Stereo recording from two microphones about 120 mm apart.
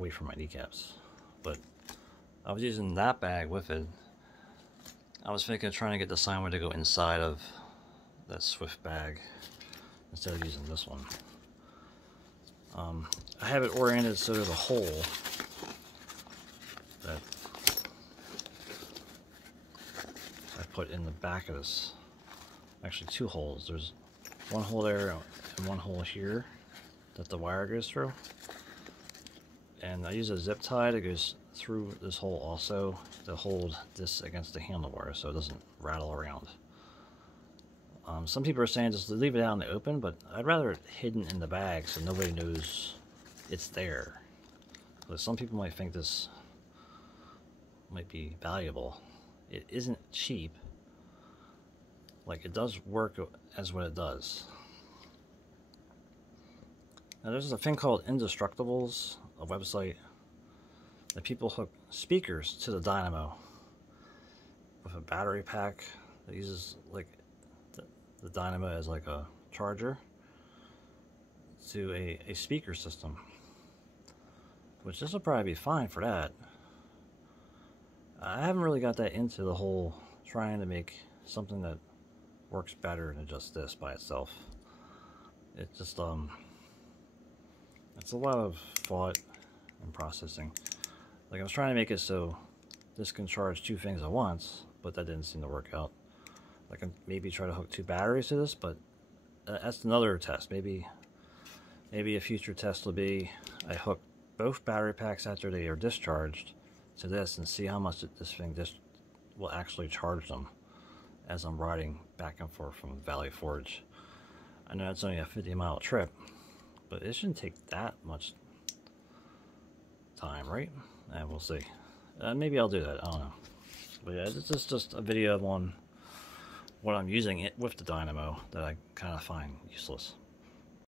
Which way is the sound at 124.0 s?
10° right (ahead or behind).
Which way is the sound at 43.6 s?
5° right (ahead or behind).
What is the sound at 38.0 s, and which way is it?
Speech, 10° right (ahead or behind).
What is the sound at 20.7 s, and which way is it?
Speech, 5° right (ahead or behind).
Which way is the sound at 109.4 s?
15° right (ahead or behind).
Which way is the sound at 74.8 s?
15° right (ahead or behind).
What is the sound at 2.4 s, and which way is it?
Speech, 15° right (ahead or behind).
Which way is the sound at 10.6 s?
10° right (ahead or behind).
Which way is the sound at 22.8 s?
10° right (ahead or behind).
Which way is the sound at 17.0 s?
25° right (ahead or behind).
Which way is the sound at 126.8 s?
5° right (ahead or behind).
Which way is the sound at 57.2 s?
15° right (ahead or behind).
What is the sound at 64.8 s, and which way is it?
Speech, 20° right (ahead or behind).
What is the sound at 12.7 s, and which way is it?
Speech, 15° right (ahead or behind).